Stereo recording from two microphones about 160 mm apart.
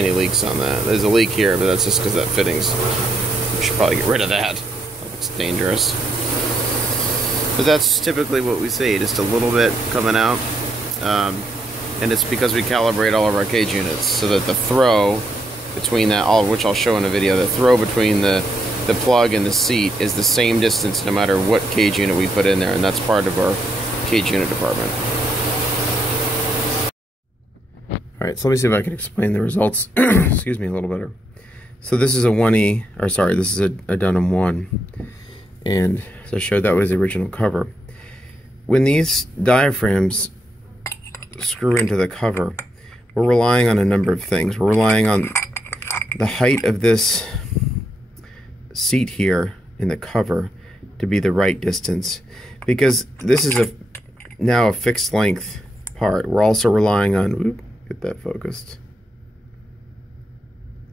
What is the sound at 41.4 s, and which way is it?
Speech, centre (ahead or behind).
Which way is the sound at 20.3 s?
Centre (ahead or behind).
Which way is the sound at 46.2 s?
5° left (ahead or behind).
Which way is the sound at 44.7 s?
5° left (ahead or behind).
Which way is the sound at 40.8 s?
20° left (ahead or behind).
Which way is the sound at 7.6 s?
Centre (ahead or behind).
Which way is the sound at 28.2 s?
20° left (ahead or behind).